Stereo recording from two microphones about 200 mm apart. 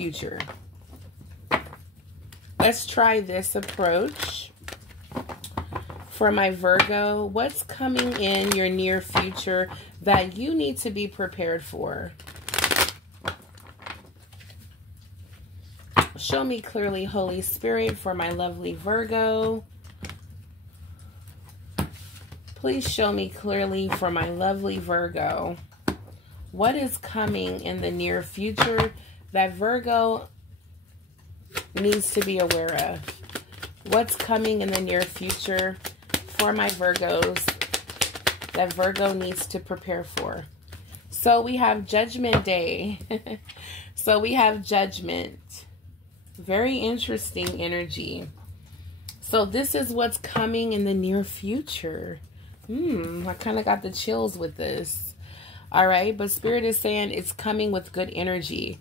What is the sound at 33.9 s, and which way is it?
Speech, 30° left (ahead or behind).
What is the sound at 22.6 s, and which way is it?
Speech, 35° left (ahead or behind).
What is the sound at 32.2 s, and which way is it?
Speech, 30° left (ahead or behind).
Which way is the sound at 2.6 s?
30° left (ahead or behind).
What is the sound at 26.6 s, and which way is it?
Speech, 30° left (ahead or behind).